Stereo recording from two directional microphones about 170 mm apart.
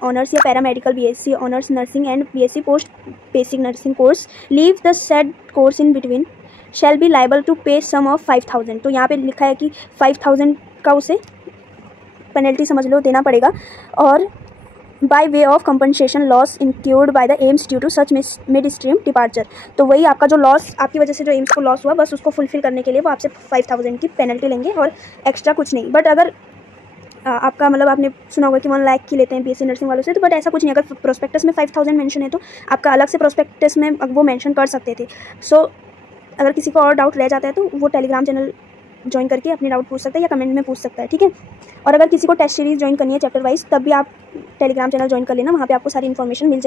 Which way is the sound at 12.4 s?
15° left (ahead or behind).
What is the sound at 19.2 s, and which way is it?
A woman's voice, 10° left (ahead or behind).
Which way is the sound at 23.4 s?
20° left (ahead or behind).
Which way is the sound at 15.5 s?
10° left (ahead or behind).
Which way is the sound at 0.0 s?
10° left (ahead or behind).